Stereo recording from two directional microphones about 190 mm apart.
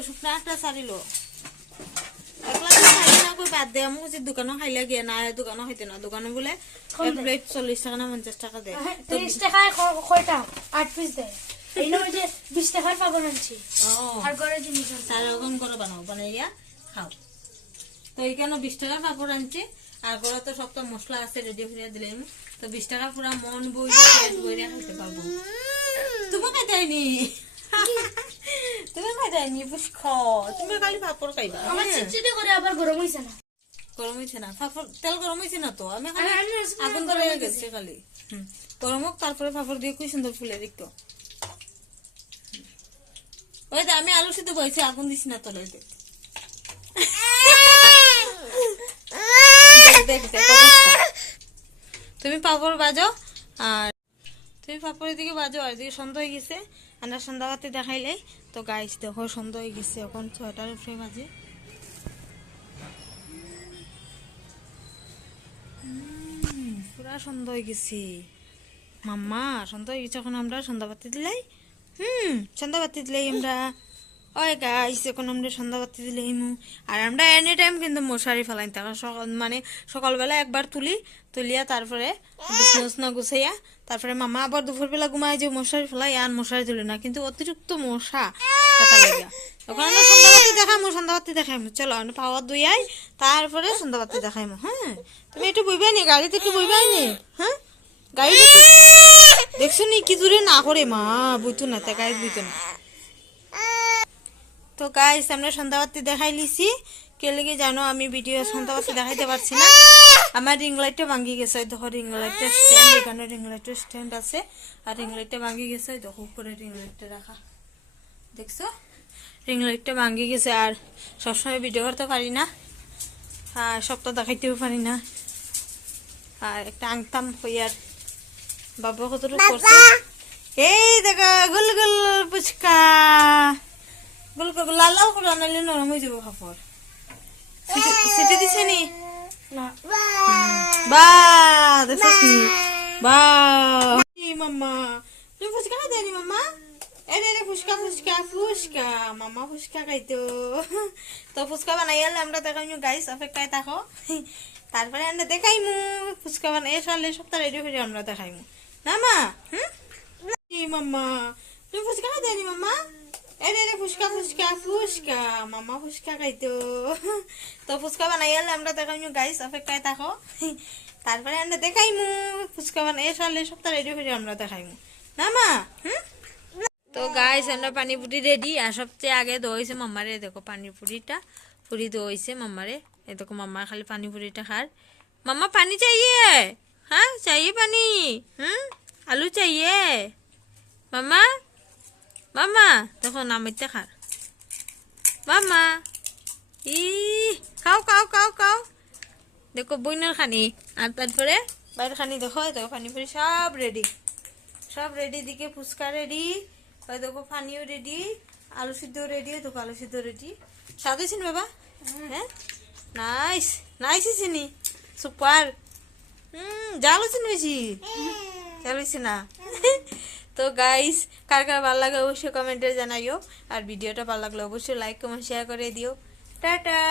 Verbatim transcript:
শুকনা একটা সারিলো একলা খাই না কই বাদ দে আমি যে দোকানে খাইলা গিয়া না দোকানে খাইতে না দোকানে বলে এক প্লেট চল্লিশ টাকা না পঞ্চাশ টাকা দেয় ত্রিশ টাকায় কয়টা আট পিস দেয় এইনো যে বিশ টাকার পাগল আনছি আর ঘরে জিনিস সারা রকম করে বানাও বানাইয়া খাও তো এইখানে বিশ টাকার পাপড় আনছি আর ঘরে তো সব তো মশলা আছে রেডি করে দিলাম তো বিশ টাকা পুরা মন বই বইরা খেতে পারবো তুমি খাইতাইনি তুমি খাইতাইনি পুষ্ক তুমি খালি পাপড় খাইবা আমার চিচিটি করে আবার গরম হইছে না গরম হইছে না পাপড় তেল গরম হইছে না তো আমি খালি আগুন ধরে গেছে খালি হুম গরম হোক তারপরে পাপড় দিয়ে কি সুন্দর ফুলে দেখো ওই যে আমি আলু সিদ্ধ বইছি আগুন দিছি না তলে দেখ দেখ দেখ তুমি পাপড় বাজো আর তুমি পাপড়ের দিকে বাজো আর দিকে সন্ধ্যা হয়ে গেছে আমরা সন্ধ্যা কাতে দেখাইলে তো গাইস দেখো সন্ধ্যা হয়ে গেছে এখন ছয়টার উপরে বাজে পুরা সন্ধ্যা হয়ে গেছে মাম্মা সন্ধ্যা হয়ে গেছে এখন আমরা সন্ধ্যা বাতি দিলাই হুম সন্ধ্যা বাতি দিলাই আমরা ওই গাইস এখন আমরা সন্ধ্যা বাতি দিলাই আর আমরা এনি টাইম কিন্তু মশারি ফেলাই থাকা সকাল মানে সকালবেলা একবার তুলি তুলিয়া তারপরে বিছনা গুছাইয়া তারপরে মামা আবার দুপুরবেলা ঘুমায় যে মশারি ফেলাই আর মশারি তুলি না কিন্তু অতিরিক্ত মশা পাতা লাগিয়া তখন আমরা সন্ধ্যা বাতি দেখাইমু সন্ধ্যা বাতি দেখাইমু চলো আমরা পাওয়ার দুইয়াই তারপরে সন্ধ্যা বাতি দেখাইমু হ্যাঁ তুমি একটু বইবাই নি গাড়িতে একটু বইবাই নি হ্যাঁ গাড়ি দেখছো নি কি দূরে না করে মা বুঝতো না তা গাড়ি বুঝতো না তো গাইস আমরা সন্ধ্যা বাতি দেখাই লিছি কে লেগে জানো আমি ভিডিও সন্ধ্যা বাতি দেখাইতে পারছি না আমার রিং লাইটটা ভাঙি গেছে দেখো রিং লাইটটা স্ট্যান্ড এখানে রিং লাইটের স্ট্যান্ড আছে আর রিং লাইটটা ভাঙি গেছে দেখো উপরে রিং লাইটটা রাখা দেখছো রিং লাইটটা ভাঙি গেছে আর সবসময় ভিডিও করতে পারি না আর সবটা দেখাইতেও পারি না আর একটা আংতাম হইয়ার বাবা কতটুকু করছে এই দেখা গুল গুল পুচকা গুল গুল লাল লাল করে আনাইলে নরম হয়ে যাবো খাপড় সিটি দিছে নি না বা দেখছিস নি বা মাম্মা তুই ফুচকা খাই দেনি মাম্মা এই রে ফুচকা ফুচকা ফুচকা মাম্মা ফুচকা খাইতো তো ফুচকা বানাইলে আমরা দেখাইমু গাইস অপেক্ষায় থাকো তারপরে আমরা দেখাইমু ফুচকা বানাই সালে সপ্তাহ রেডি হয়ে আমরা দেখাইমু না মা হুম মাম্মা তুই ফুচকা খাই দেনি মাম্মা এই রে ফুচকা ফুচকা ফুচকা মাম্মা ফুচকা খাইতো তো ফুচকা বানাইলে আমরা দেখাইমু গাইস অপেক্ষায় থাকো তারপরে আমরা দেখাইমু ফুচকা বানাই সালে সপ্তাহ রেডি হয়ে আমরা দেখাইমু না মা হুম তো গাইস আমরা পানি পুরি রেডি আর সবচেয়ে আগে দইছে মাম্মারে দেখো পানি পুরিটা পুরি দইছে মাম্মারে এই দেখো মাম্মা খালি পানি পুরিটা খার মাম্মা পানি চাইয়ে हाँ चाहिए पानी हम्म आलू चाहिए मामा मामा देखो नाम इतने खा मामा ई खाओ खाओ खाओ खाओ देखो बुइनर खानी আর তারপরে বাইরে খানি দেখো দেখো পানি পুরি সব রেডি সব রেডি দিকে ফুচকা রেডি ওই দেখো পানিও রেডি আলু সিদ্ধ রেডি দেখো আলু সিদ্ধ রেডি স্বাদ হয়েছে বাবা হ্যাঁ নাইস নাইস হয়েছে সুপার হুম জাল হয়েছে বেশি জাল হয়েছে না তো গাইস কার কার ভালো লাগে অবশ্যই কমেন্টে জানাইও আর ভিডিওটা ভালো লাগলে অবশ্যই লাইক কমেন্ট শেয়ার করে দিও টাটা।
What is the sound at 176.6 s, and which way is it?
A woman's voice, centre (ahead or behind).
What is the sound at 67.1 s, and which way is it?
A woman's voice, 15° left (ahead or behind).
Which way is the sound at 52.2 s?
Centre (ahead or behind).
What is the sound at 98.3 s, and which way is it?
Speech, 35° right (ahead or behind).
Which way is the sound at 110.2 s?
5° left (ahead or behind).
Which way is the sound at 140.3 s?
30° right (ahead or behind).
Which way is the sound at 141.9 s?
30° right (ahead or behind).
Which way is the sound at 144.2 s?
20° left (ahead or behind).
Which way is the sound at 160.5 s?
20° left (ahead or behind).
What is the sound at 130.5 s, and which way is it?
Speech, 5° left (ahead or behind).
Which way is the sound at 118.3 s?
20° left (ahead or behind).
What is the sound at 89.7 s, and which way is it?
Speech, 30° right (ahead or behind).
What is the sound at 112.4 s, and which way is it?
A woman's voice, 5° right (ahead or behind).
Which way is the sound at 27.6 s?
15° left (ahead or behind).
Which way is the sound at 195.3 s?
Centre (ahead or behind).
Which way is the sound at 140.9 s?
5° right (ahead or behind).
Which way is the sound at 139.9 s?
25° right (ahead or behind).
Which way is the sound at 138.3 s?
Centre (ahead or behind).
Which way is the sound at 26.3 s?
20° left (ahead or behind).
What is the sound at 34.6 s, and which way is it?
Speech, 10° left (ahead or behind).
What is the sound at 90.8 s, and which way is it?
A woman's voice, centre (ahead or behind).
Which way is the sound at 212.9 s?
5° right (ahead or behind).